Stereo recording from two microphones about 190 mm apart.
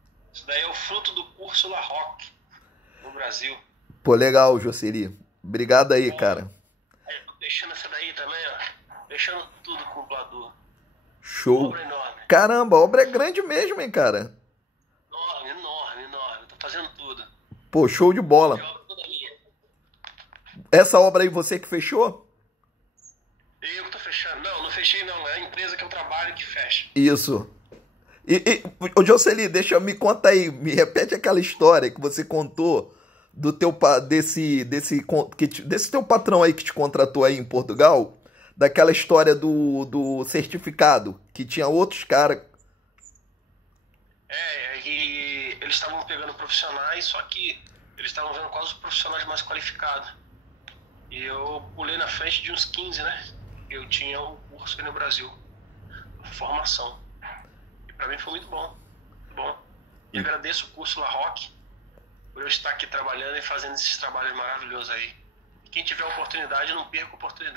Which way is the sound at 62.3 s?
55° right (ahead or behind).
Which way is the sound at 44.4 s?
60° right (ahead or behind).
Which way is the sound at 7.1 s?
55° right (ahead or behind).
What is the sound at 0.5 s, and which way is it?
Speech, 45° right (ahead or behind).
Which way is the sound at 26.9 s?
10° right (ahead or behind).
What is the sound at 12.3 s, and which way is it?
A man's voice, 5° right (ahead or behind).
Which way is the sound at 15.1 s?
50° right (ahead or behind).